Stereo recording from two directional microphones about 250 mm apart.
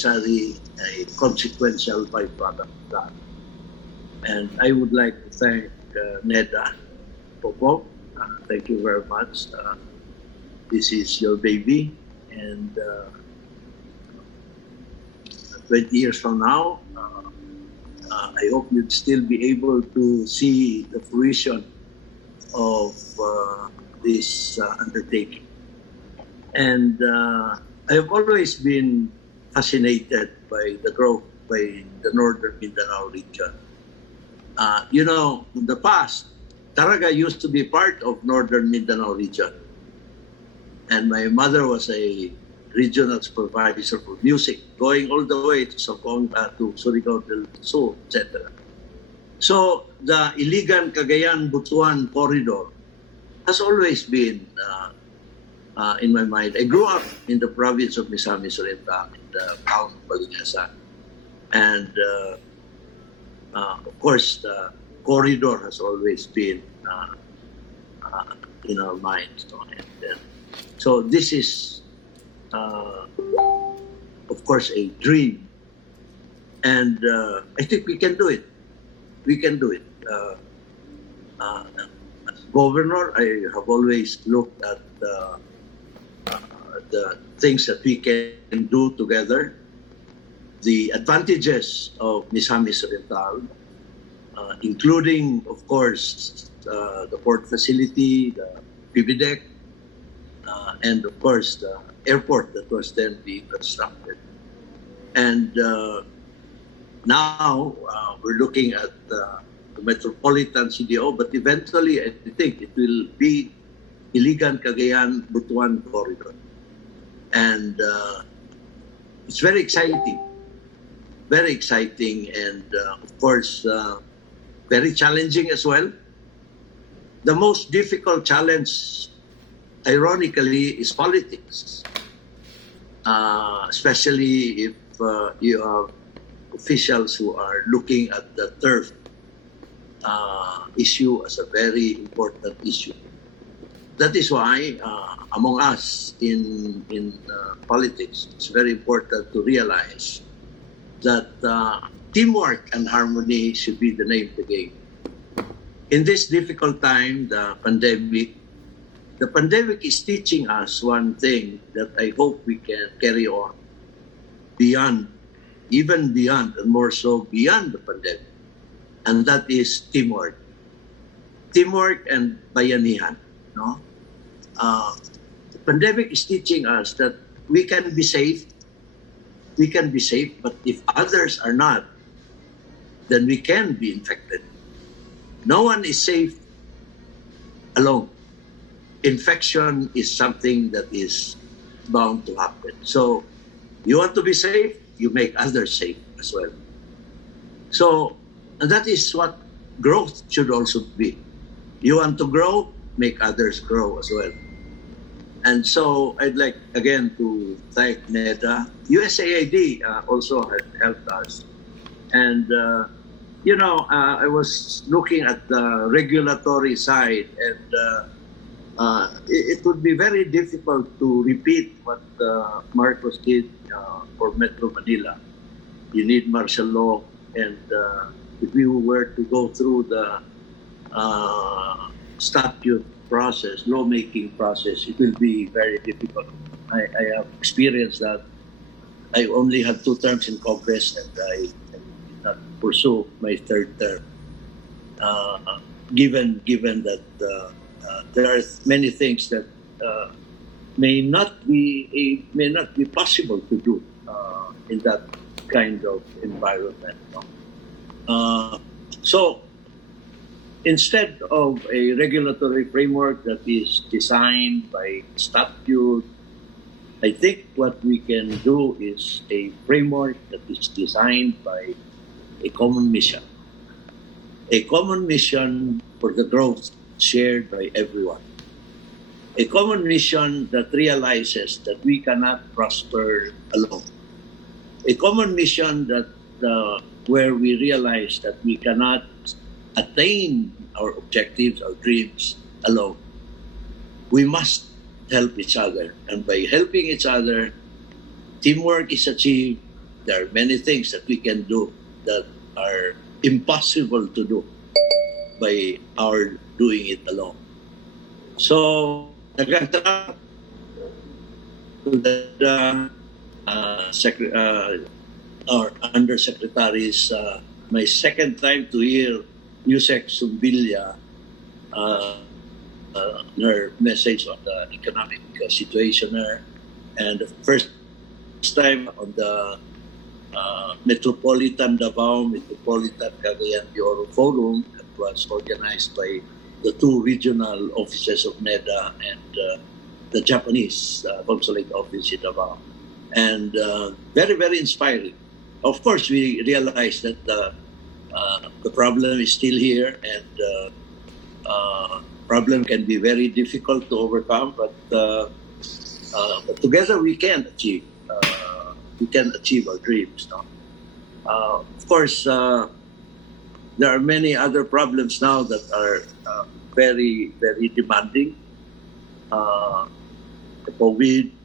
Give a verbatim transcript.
necessary uh, consequential byproduct of that. And I would like to thank uh, NEDA. Popo, uh, thank you very much. Uh, this is your baby, and uh, twenty years from now, uh, uh, I hope you'd still be able to see the fruition of uh, this uh, undertaking. And uh, I have always been fascinated by the growth by the Northern Mindanao region. Uh, you know, in the past, Caraga used to be part of Northern Mindanao region. And my mother was a regional supervisor for music, going all the way to Zamboanga, to Surigao del Sur, et cetera. So the Iligan, Cagayan, Butuan corridor has always been uh, uh, in my mind. I grew up in the province of Misamis Oriental, in the town of Balinesa. And uh, uh, of course, the corridor has always been uh, uh, in our minds. So, and, uh, so this is, uh, of course, a dream. And uh, I think we can do it. We can do it. Uh, uh, as governor, I have always looked at uh, uh, the things that we can do together, the advantages of Misamis Oriental, uh, including, of course, uh, the port facility, the P B D E C, uh, and, of course, the airport that was then being constructed. And uh, now uh, we're looking at uh, the Metropolitan C D O, but eventually I think it will be Iligan, Cagayan, Butuan corridor. And uh, it's very exciting, very exciting, and uh, of course, uh, very challenging as well. The most difficult challenge, ironically, is politics, uh, especially if uh, you have officials who are looking at the turf uh, issue as a very important issue. That is why, uh, among us in, in uh, politics, it's very important to realize that uh, teamwork and harmony should be the name of the game. In this difficult time, the pandemic, the pandemic is teaching us one thing that I hope we can carry on beyond, even beyond, and more so beyond the pandemic, and that is teamwork. Teamwork and bayanihan, no? Uh, the pandemic is teaching us that we can be safe, we can be safe, but if others are not, then we can be infected. No one is safe alone. infection is something that is bound to happen. So you want to be safe, you make others safe as well. So that is what growth should also be. You want to grow, make others grow as well. And so I'd like, again, to thank NEDA. U S A I D uh, also has helped us. And, uh, you know, uh, I was looking at the regulatory side, and uh, uh, it, it would be very difficult to repeat what uh, Marcos did uh, for Metro Manila. You need martial law, and uh, if we were to go through the uh, statute process, lawmaking process, it will be very difficult. I, I have experienced that. I only had two terms in Congress, and I did not pursue my third term. Uh, given given that uh, uh, there are many things that uh, may not be a, may not be possible to do uh, in that kind of environment. No? Uh, so. Instead of a regulatory framework that is designed by statute, I think what we can do is a framework that is designed by a common mission. A common mission for the growth shared by everyone. A common mission that realizes that we cannot prosper alone. A common mission that uh, where we realize that we cannot attain our objectives, our dreams alone. We must help each other. And by helping each other, teamwork is achieved. There are many things that we can do that are impossible to do by our doing it alone. So, nagkanta to the uh, secre- uh, our undersecretaries, uh, my second time to hear Yusek Zumbilya, uh, uh, her message on the economic uh, situation there, and the first time on the uh, Metropolitan Davao, Metropolitan Cagayan de Oro Forum that was organized by the two regional offices of NEDA and uh, the Japanese uh, consulate office in Davao. And uh, very, very inspiring. Of course, we realized that uh, Uh, the problem is still here, and uh, uh, problem can be very difficult to overcome. But, uh, uh, but together we can achieve. Uh, we can achieve our dreams. No? Uh, of course, uh, there are many other problems now that are uh, very, very demanding. Uh, the COVID,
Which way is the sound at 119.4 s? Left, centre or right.
Left.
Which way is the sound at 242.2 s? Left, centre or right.
Right.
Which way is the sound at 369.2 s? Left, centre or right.
Right.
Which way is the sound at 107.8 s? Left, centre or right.
Left.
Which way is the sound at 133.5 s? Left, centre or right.
Left.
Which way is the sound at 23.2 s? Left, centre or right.
Left.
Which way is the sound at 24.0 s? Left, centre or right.
Left.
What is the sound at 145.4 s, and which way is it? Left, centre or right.
Speech, left.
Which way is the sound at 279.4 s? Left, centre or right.
Right.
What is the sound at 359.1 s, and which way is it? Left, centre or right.
A man's voice, right.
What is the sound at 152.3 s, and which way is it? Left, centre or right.
Speech, left.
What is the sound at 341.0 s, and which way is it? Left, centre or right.
A man's voice, right.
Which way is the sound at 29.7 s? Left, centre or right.
Left.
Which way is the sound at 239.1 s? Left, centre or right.
Right.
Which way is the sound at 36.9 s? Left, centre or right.
Left.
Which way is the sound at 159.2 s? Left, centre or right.
Left.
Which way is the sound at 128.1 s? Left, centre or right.
Left.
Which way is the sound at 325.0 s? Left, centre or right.
Right.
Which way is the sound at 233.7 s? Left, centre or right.
Centre.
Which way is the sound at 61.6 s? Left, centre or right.
Left.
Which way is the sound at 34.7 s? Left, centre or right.
Left.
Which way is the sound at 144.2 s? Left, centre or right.
Left.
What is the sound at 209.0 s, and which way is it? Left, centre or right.
Speech, left.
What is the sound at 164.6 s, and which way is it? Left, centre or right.
Speech, left.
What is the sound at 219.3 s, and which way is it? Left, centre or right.
Speech, left.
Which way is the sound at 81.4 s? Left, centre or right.
Left.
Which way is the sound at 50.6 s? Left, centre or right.
Left.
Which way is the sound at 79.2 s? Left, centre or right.
Left.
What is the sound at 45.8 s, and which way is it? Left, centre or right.
A man's voice, left.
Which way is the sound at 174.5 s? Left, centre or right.
Left.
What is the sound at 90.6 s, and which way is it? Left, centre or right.
Speech, left.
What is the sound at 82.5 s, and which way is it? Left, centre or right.
Speech, left.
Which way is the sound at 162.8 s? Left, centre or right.
Left.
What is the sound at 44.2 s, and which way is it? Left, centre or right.
Speech, left.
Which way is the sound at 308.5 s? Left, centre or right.
Right.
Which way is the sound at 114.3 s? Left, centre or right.
Left.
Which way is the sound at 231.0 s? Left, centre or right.
Left.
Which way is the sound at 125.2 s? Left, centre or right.
Left.